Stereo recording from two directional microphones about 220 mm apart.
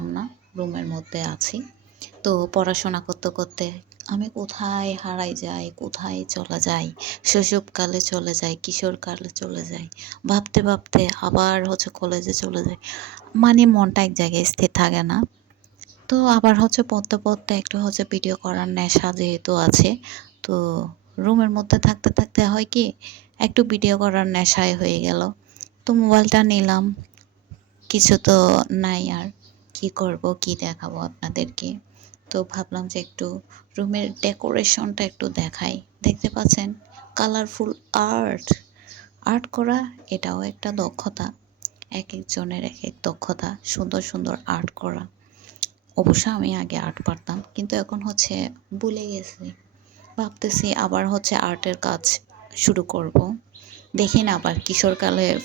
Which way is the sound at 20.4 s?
45° right (ahead or behind).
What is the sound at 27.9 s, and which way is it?
Speech, 50° right (ahead or behind).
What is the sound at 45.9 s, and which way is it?
Speech, 50° right (ahead or behind).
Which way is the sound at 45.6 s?
45° right (ahead or behind).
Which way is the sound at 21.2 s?
45° right (ahead or behind).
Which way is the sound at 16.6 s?
40° right (ahead or behind).